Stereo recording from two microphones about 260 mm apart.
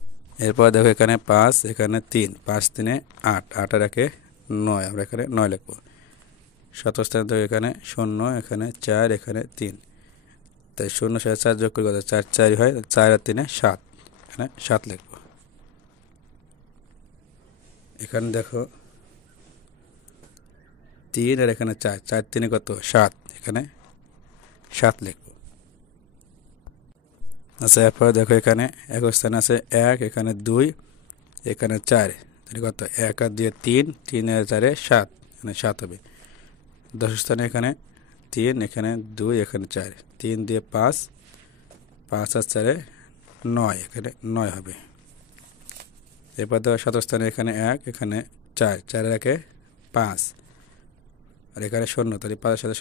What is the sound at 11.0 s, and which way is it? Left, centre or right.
Speech, left.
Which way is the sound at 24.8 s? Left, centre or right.
Left.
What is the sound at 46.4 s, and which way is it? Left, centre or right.
Speech, left.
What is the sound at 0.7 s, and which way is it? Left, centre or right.
Speech, left.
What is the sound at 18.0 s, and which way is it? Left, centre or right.
A man's voice, left.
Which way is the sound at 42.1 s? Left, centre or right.
Left.